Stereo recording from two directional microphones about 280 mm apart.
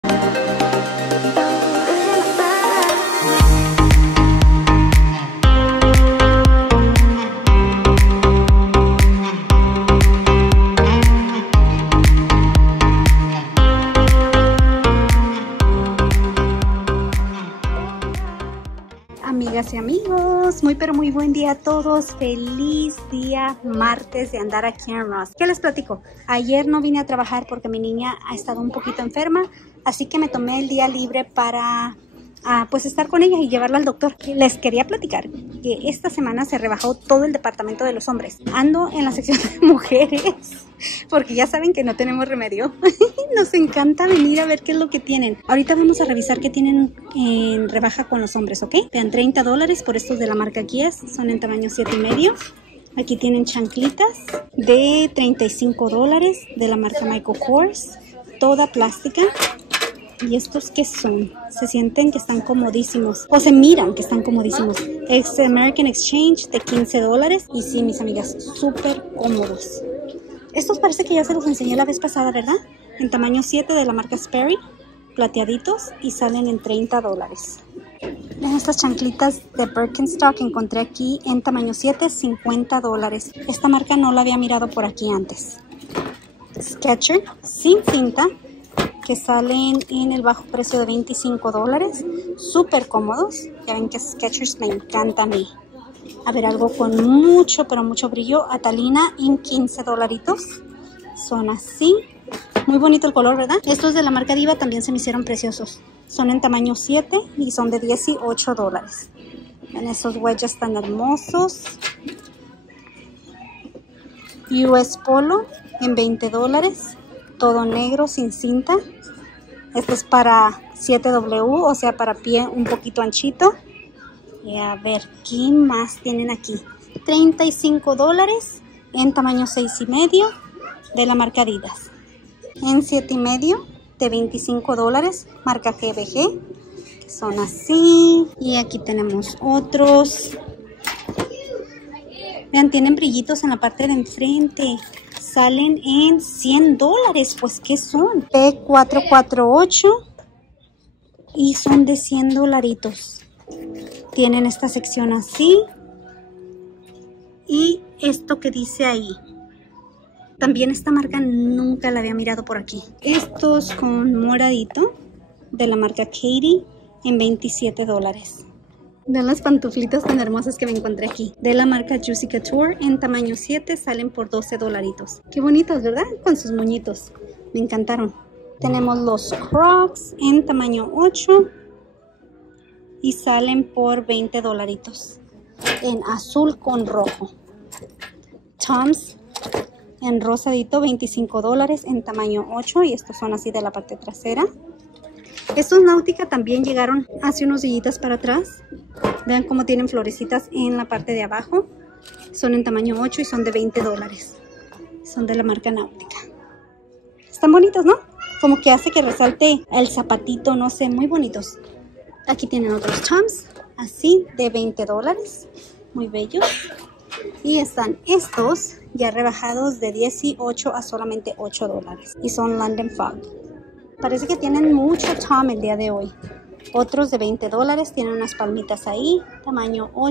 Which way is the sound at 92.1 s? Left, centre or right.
Centre.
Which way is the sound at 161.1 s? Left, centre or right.
Centre.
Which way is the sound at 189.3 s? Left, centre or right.
Centre.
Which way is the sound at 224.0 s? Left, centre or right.
Centre.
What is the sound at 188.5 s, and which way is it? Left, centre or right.
A woman's voice, centre.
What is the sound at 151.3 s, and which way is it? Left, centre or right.
A woman's voice, centre.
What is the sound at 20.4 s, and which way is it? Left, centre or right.
Speech, centre.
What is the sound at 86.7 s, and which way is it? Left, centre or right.
A woman's voice, centre.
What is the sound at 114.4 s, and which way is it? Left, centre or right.
Speech, centre.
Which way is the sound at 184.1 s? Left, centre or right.
Centre.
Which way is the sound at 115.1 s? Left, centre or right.
Centre.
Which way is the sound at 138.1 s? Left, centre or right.
Centre.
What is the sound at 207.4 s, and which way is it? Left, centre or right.
A woman's voice, centre.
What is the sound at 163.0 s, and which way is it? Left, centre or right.
A woman's voice, centre.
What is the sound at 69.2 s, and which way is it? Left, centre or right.
A woman's voice, right.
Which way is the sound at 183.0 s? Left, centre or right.
Right.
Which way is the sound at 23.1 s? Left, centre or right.
Centre.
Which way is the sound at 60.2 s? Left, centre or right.
Centre.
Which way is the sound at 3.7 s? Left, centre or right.
Centre.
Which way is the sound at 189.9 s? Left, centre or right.
Centre.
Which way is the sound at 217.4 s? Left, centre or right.
Centre.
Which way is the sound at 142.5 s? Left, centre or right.
Centre.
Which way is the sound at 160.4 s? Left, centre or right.
Centre.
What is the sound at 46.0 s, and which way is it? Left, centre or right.
A woman's voice, centre.